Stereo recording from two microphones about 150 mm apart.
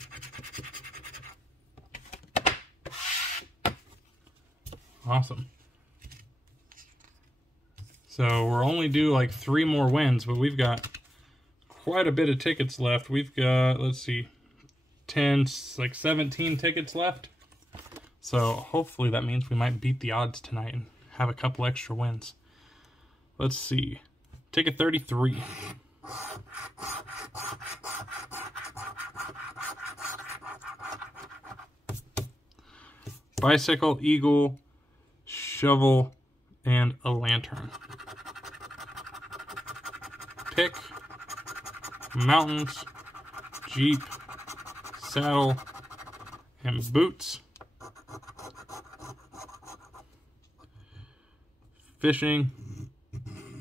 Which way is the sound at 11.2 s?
Centre (ahead or behind).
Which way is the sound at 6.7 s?
65° right (ahead or behind).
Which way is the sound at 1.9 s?
55° left (ahead or behind).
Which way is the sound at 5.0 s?
10° right (ahead or behind).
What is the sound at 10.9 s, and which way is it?
Computer keyboard, 20° right (ahead or behind).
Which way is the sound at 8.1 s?
Centre (ahead or behind).